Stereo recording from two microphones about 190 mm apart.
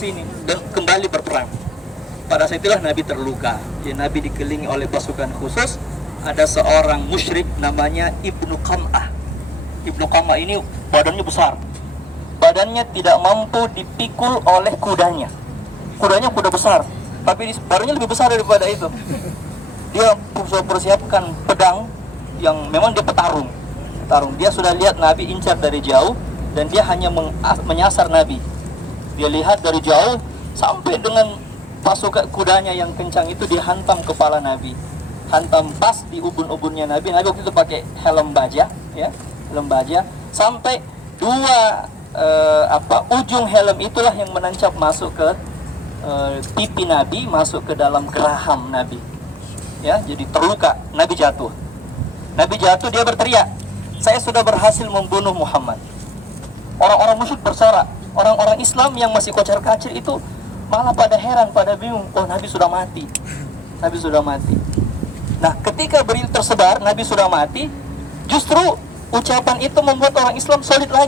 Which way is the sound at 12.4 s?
20° left (ahead or behind).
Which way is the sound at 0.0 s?
65° left (ahead or behind).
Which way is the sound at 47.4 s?
25° left (ahead or behind).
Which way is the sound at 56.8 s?
20° left (ahead or behind).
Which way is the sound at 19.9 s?
15° left (ahead or behind).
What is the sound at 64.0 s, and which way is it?
A man's voice, 25° left (ahead or behind).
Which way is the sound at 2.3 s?
Centre (ahead or behind).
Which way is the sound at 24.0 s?
15° left (ahead or behind).